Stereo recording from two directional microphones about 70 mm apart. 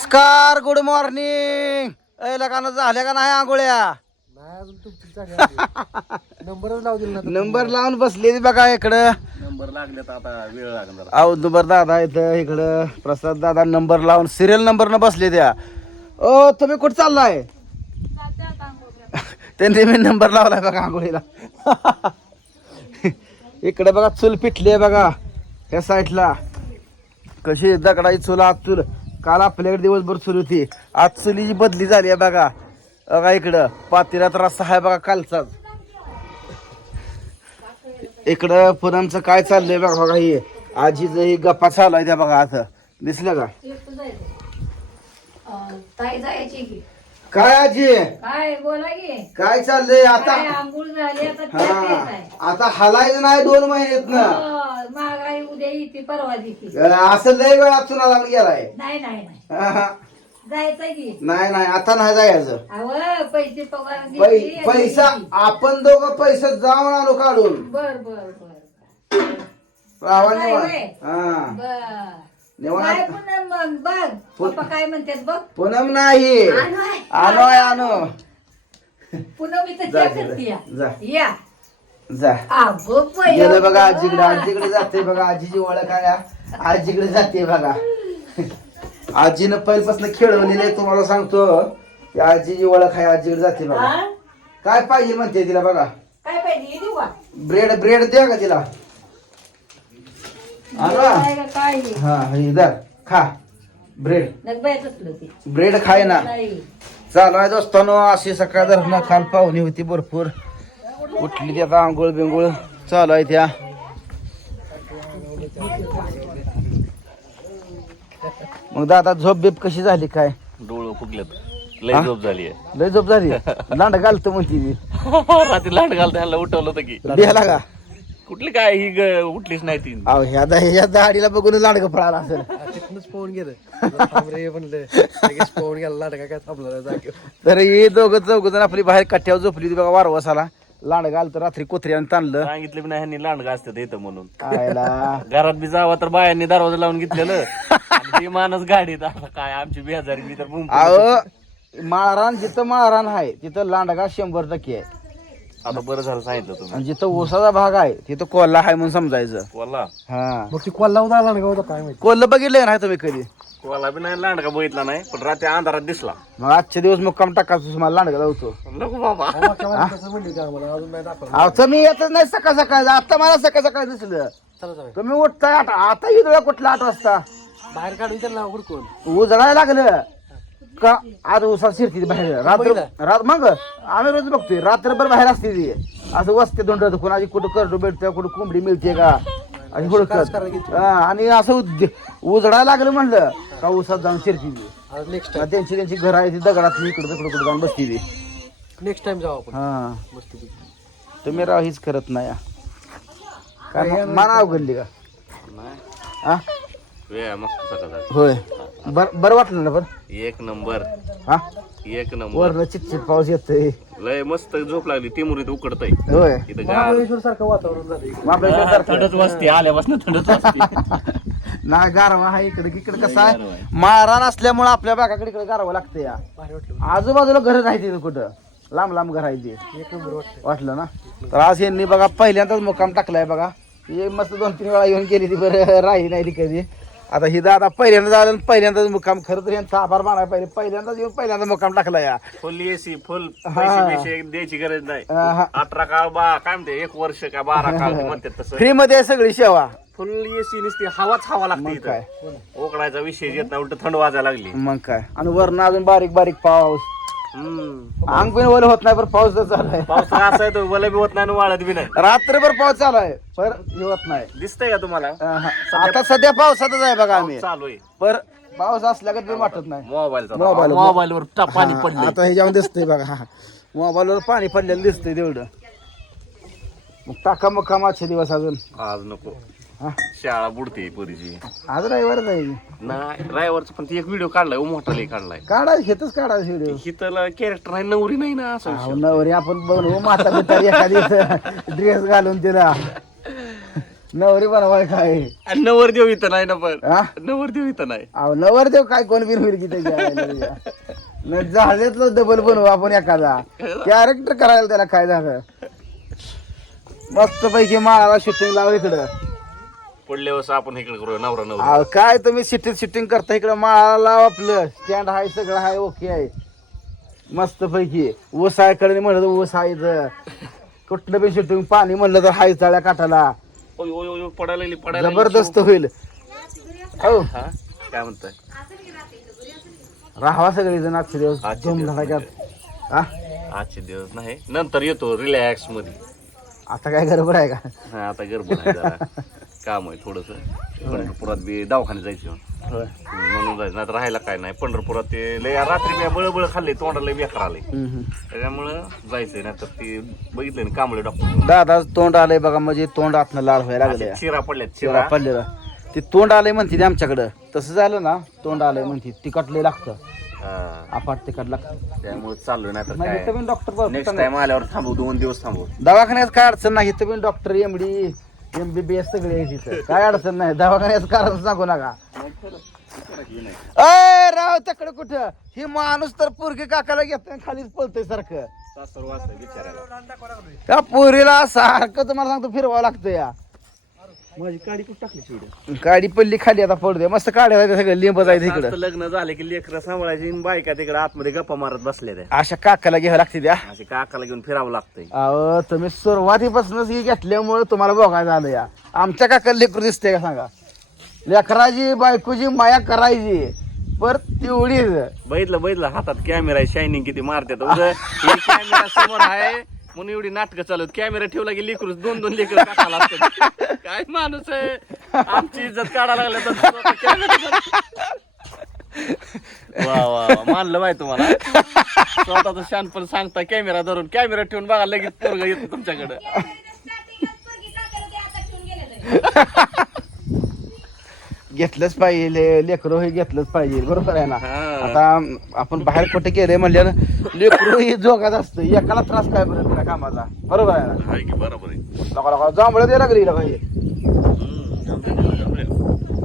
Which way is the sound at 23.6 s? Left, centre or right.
Centre.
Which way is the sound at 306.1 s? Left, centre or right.
Centre.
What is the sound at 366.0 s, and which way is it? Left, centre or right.
A man's voice, left.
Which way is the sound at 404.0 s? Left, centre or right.
Centre.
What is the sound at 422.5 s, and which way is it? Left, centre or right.
A man's voice, centre.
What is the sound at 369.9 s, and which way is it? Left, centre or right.
A man's voice, centre.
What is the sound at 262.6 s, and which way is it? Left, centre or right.
Speech, centre.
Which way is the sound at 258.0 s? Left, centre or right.
Left.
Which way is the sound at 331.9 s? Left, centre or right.
Left.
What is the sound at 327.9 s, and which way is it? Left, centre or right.
Speech, right.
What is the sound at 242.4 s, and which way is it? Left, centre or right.
A man's voice, right.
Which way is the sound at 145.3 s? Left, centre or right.
Right.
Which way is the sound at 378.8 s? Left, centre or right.
Right.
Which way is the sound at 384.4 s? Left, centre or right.
Right.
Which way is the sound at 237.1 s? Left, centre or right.
Left.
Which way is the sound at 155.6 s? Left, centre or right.
Right.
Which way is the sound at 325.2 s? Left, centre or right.
Left.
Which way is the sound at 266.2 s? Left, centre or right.
Centre.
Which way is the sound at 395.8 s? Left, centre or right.
Left.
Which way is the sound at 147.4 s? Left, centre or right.
Left.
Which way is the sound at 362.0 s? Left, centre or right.
Right.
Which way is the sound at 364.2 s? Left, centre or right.
Right.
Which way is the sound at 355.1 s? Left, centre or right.
Left.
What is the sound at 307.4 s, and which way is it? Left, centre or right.
A man's voice, left.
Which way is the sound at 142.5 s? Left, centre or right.
Right.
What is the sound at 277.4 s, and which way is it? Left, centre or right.
A man's voice, left.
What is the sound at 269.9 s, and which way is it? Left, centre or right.
Speech, right.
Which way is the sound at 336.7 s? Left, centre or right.
Left.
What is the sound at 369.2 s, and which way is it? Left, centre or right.
A man's voice, left.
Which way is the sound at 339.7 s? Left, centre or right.
Centre.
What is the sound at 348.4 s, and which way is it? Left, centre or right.
A man's voice, right.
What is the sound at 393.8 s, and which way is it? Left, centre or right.
Speech, right.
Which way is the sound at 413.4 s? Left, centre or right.
Centre.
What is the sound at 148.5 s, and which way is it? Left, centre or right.
A man's voice, right.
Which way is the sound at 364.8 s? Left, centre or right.
Right.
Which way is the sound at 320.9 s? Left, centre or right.
Left.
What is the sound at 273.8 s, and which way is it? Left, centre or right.
A man's voice, left.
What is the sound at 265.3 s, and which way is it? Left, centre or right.
Speech, left.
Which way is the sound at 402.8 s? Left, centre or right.
Centre.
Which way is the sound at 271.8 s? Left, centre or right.
Left.